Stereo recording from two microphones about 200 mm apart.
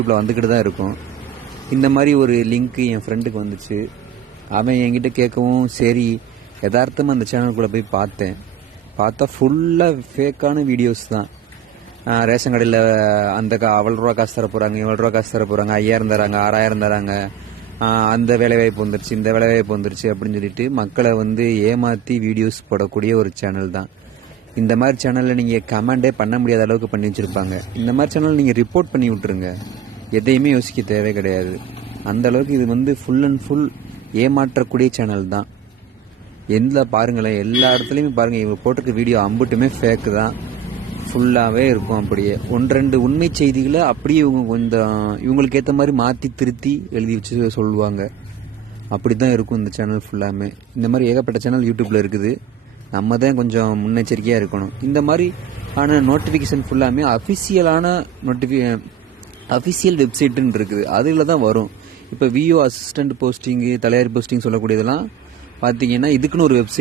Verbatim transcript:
வந்துக்கிட்டு தான் இருக்கும். இந்த மாதிரி ஒரு லிங்க்கு என் ஃப்ரெண்டுக்கு வந்துச்சு. அவன் என்கிட்ட கேட்கவும் சரி யதார்த்தமாக அந்த சேனலுக்குள்ளே போய் பார்த்தேன். பார்த்தா ஃபுல்லாக ஃபேக்கான வீடியோஸ் தான். ரேஷன் கடையில் அந்த கா அவ்வளோ ரூபா காசு தர போகிறாங்க, இவ்வளோ ரூபா காசு தர போகிறாங்க, ஐயாயிரம் தராங்க, ஆறாயிரம் தராங்க, அந்த வேலைவாய்ப்பு வந்துருச்சு, இந்த வேலைவாய்ப்பு வந்துருச்சு அப்படின்னு சொல்லிட்டு மக்களை வந்து ஏமாற்றி வீடியோஸ் போடக்கூடிய ஒரு சேனல் தான். இந்த மாதிரி சேனலில் நீங்கள் கமெண்டே பண்ண முடியாத அளவுக்கு பண்ணி வச்சுருப்பாங்க. இந்த மாதிரி சேனல் நீங்கள் ரிப்போர்ட் பண்ணி விட்ருங்க, எதையுமே யோசிக்க தேவை கிடையாது. அந்த அளவுக்கு இது வந்து ஃபுல் அண்ட் ஃபுல் ஏமாற்றக்கூடிய சேனல் தான். எந்த பாருங்களேன், எல்லா இடத்துலையுமே பாருங்கள், இவங்க போட்டிருக்க வீடியோ அம்புட்டுமே ஃபேக்கு தான், ஃபுல்லாகவே இருக்கும். அப்படியே ஒன்று ரெண்டு உண்மை செய்திகளை அப்படியே இவங்க கொஞ்சம் இவங்களுக்கு ஏற்ற மாதிரி மாற்றி திருத்தி எழுதி வச்சு சொல்லுவாங்க. அப்படி தான் இருக்கும் இந்த சேனல் ஃபுல்லாமே. இந்த மாதிரி ஏகப்பட்ட சேனல் யூடியூப்பில் இருக்குது. நம்ம தான் கொஞ்சம் முன்னெச்சரிக்கையாக இருக்கணும். இந்த மாதிரி ஆன நோட்டிஃபிகேஷன் ஃபுல்லாமே அஃபிஷியலான நோட்டிஃபி அஃபிஷியல் வெப்சைட்டுன்னு இருக்குது, அதில் தான் வரும். இப்போ விஓ அசிஸ்டன்ட் போஸ்டிங்கு, தலையாரி போஸ்டிங் சொல்லக்கூடியதெல்லாம் பார்த்தீங்கன்னா இதுக்குன்னு ஒரு வெப்சைட்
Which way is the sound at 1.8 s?
45° right (ahead or behind).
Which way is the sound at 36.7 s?
45° right (ahead or behind).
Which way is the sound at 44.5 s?
50° right (ahead or behind).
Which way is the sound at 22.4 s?
45° right (ahead or behind).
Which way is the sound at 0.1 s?
45° right (ahead or behind).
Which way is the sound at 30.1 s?
45° right (ahead or behind).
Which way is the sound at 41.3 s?
45° right (ahead or behind).